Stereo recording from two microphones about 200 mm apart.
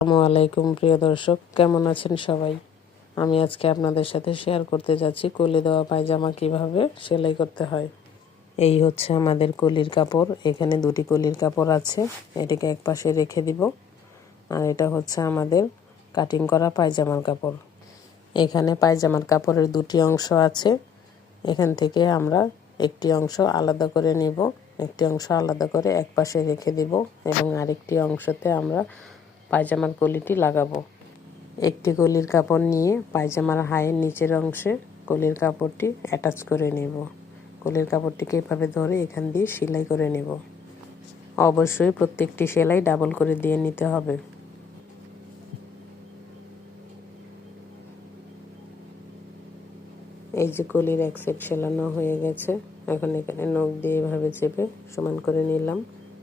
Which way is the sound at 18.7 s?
15° left (ahead or behind).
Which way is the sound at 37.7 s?
10° left (ahead or behind).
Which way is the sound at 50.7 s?
10° left (ahead or behind).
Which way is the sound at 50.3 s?
10° left (ahead or behind).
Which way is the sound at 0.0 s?
25° left (ahead or behind).